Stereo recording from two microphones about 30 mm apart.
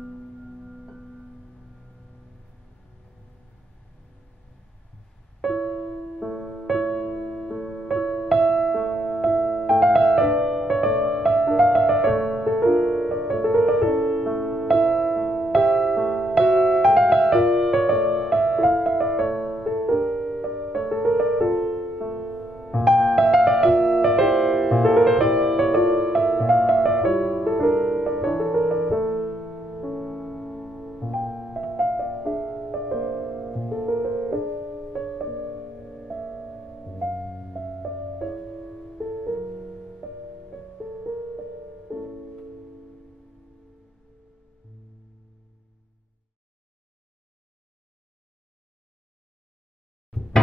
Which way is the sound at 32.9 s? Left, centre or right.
Centre.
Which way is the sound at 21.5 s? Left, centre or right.
Left.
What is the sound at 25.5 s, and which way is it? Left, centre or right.
Music, centre.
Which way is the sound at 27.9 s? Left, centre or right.
Centre.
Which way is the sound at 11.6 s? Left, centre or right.
Centre.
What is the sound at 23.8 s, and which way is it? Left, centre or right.
Music, centre.